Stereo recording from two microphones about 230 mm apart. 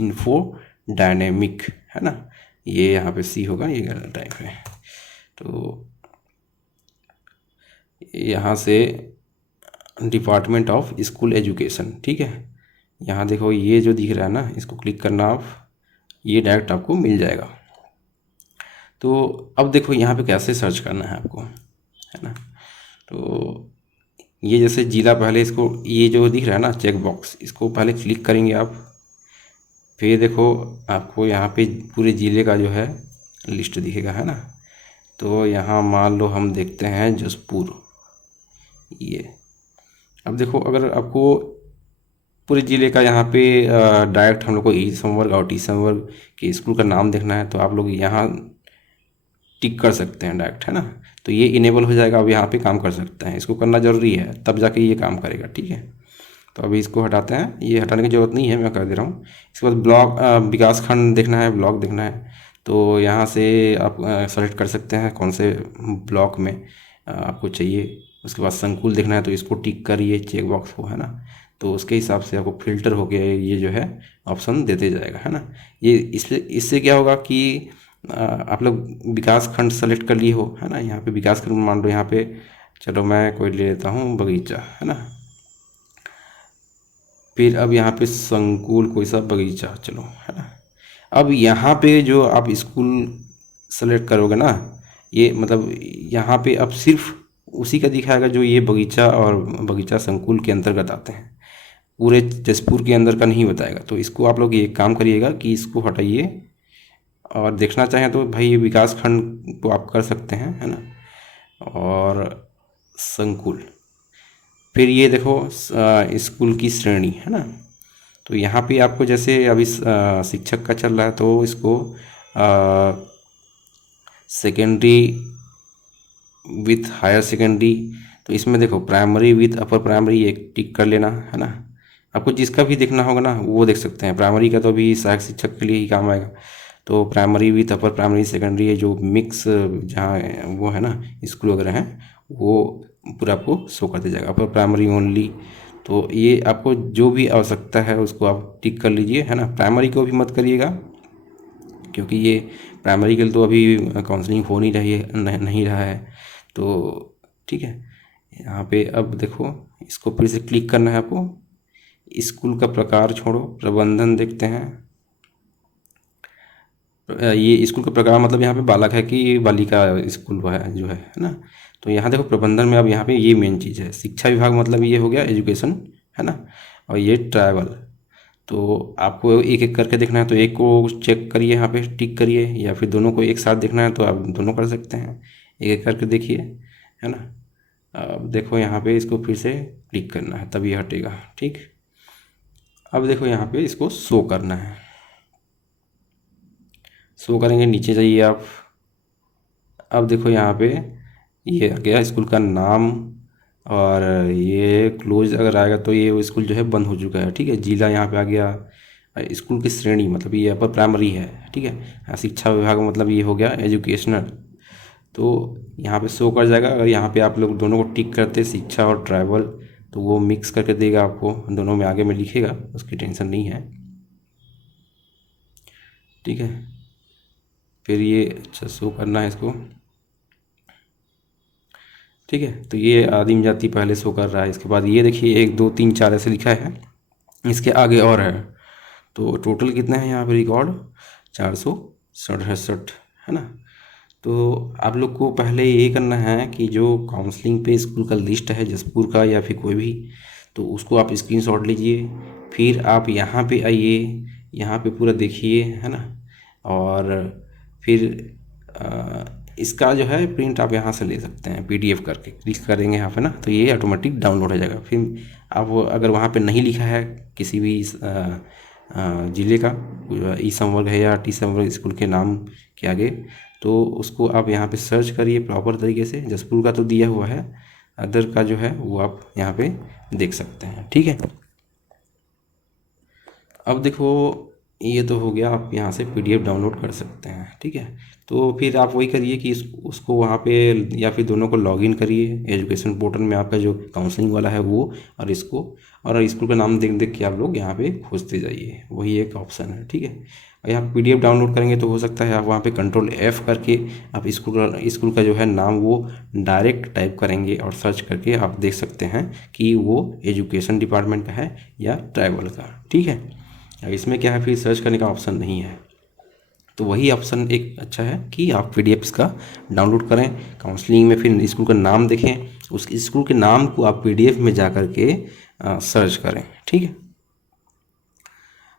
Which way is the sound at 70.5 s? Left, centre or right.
Left.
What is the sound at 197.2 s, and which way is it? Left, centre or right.
Speech, left.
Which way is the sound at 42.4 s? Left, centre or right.
Left.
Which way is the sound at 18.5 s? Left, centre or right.
Left.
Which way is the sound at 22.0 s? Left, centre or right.
Left.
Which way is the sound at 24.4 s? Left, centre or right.
Left.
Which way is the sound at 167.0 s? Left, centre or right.
Left.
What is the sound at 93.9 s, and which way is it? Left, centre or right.
Speech, left.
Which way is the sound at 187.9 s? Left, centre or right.
Left.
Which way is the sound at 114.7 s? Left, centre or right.
Left.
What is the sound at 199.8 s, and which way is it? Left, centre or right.
Speech, left.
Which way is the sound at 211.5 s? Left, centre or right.
Left.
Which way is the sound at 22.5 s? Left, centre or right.
Left.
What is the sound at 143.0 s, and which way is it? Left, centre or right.
Speech, left.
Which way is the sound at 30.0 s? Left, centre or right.
Left.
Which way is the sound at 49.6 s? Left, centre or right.
Left.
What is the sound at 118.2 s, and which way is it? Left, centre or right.
Speech, left.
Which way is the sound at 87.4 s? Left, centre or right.
Left.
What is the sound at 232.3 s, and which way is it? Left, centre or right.
A man's voice, left.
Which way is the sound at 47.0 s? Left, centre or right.
Left.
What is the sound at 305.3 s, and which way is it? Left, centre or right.
Speech, left.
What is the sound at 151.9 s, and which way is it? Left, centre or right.
Speech, left.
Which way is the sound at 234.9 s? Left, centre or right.
Left.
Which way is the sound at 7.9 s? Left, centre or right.
Left.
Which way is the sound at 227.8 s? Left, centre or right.
Left.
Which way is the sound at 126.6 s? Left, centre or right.
Left.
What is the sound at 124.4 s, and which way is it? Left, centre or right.
Speech, left.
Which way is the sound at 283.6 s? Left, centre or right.
Left.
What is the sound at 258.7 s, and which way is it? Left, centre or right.
Speech, left.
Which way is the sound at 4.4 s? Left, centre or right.
Left.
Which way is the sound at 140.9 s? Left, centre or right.
Left.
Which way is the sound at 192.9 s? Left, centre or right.
Left.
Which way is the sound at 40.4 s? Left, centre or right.
Left.